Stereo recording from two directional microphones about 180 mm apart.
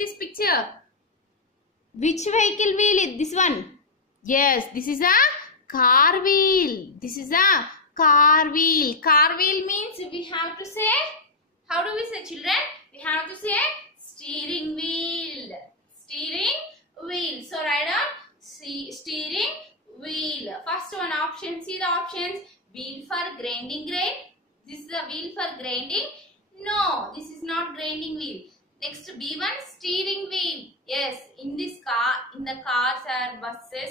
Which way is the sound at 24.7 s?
5° left (ahead or behind).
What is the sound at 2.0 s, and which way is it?
A woman's voice, 40° left (ahead or behind).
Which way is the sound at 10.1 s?
25° left (ahead or behind).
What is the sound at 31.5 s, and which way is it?
Music, centre (ahead or behind).